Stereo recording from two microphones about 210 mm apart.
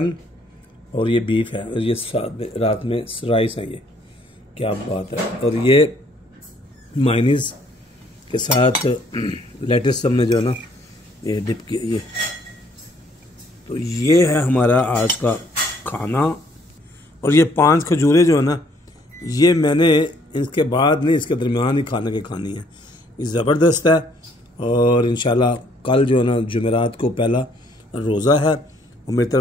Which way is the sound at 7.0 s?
25° left (ahead or behind).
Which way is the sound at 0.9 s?
25° left (ahead or behind).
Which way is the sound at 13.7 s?
15° left (ahead or behind).